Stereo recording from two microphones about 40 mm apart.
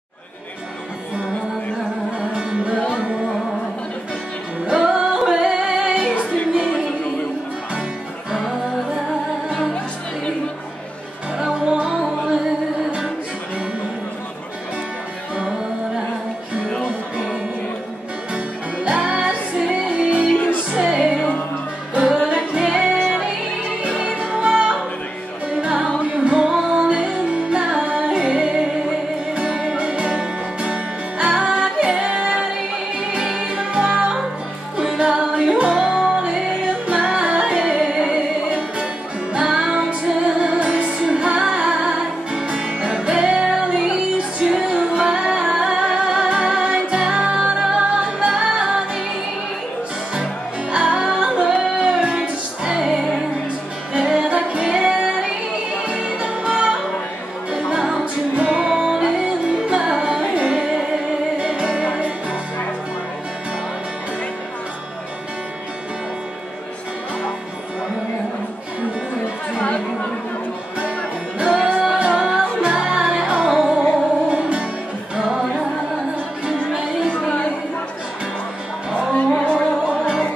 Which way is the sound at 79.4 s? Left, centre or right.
Left.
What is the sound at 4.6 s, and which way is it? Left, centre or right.
Music, right.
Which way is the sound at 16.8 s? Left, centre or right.
Right.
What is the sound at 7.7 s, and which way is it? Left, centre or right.
Music, right.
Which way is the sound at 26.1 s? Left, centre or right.
Right.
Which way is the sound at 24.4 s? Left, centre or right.
Right.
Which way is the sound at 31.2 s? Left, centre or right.
Right.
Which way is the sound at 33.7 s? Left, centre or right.
Right.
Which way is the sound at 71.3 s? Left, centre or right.
Right.